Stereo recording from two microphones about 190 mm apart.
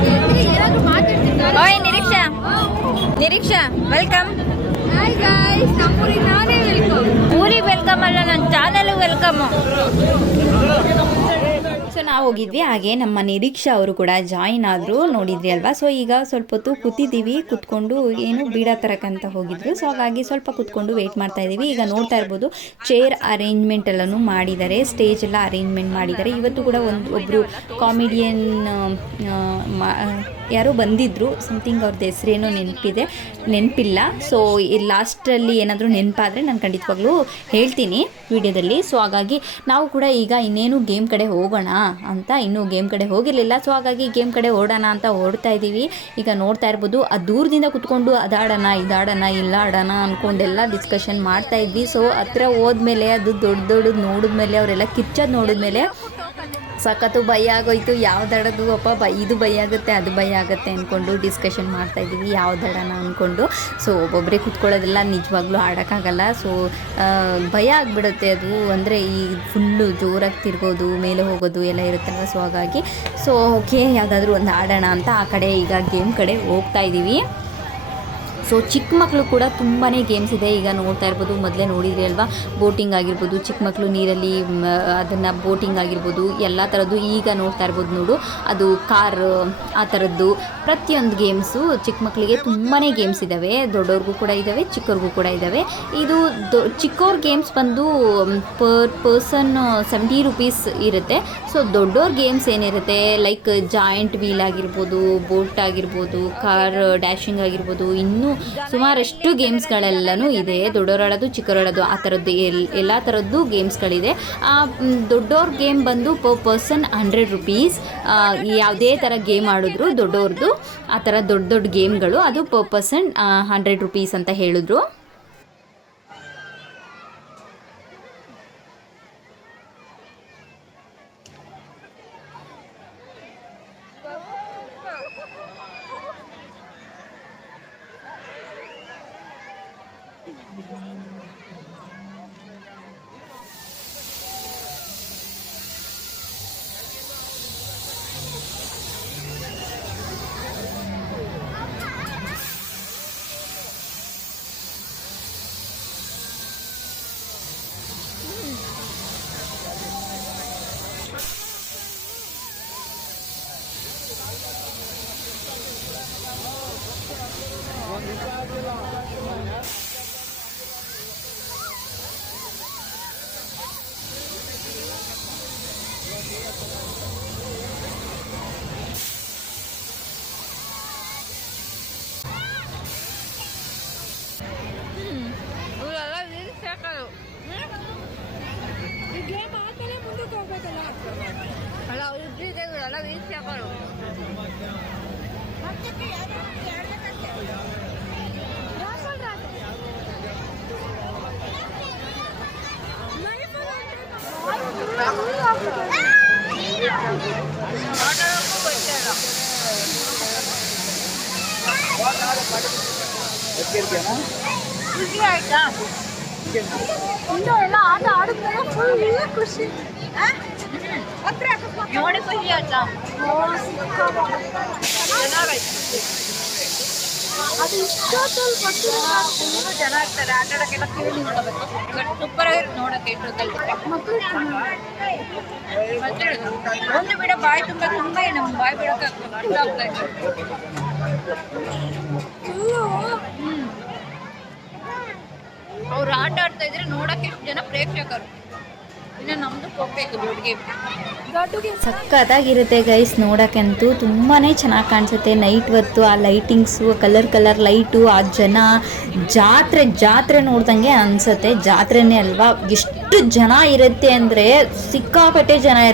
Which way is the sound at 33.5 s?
40° right (ahead or behind).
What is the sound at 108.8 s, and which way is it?
A woman's voice, 25° right (ahead or behind).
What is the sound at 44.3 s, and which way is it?
A woman's voice, 35° right (ahead or behind).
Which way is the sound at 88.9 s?
25° right (ahead or behind).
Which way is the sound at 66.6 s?
35° right (ahead or behind).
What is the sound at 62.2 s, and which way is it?
A woman's voice, 40° right (ahead or behind).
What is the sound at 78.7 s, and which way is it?
A woman's voice, 25° right (ahead or behind).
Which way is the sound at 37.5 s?
40° right (ahead or behind).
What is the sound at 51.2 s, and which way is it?
A woman's voice, 40° right (ahead or behind).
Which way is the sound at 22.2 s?
35° right (ahead or behind).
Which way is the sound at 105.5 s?
25° right (ahead or behind).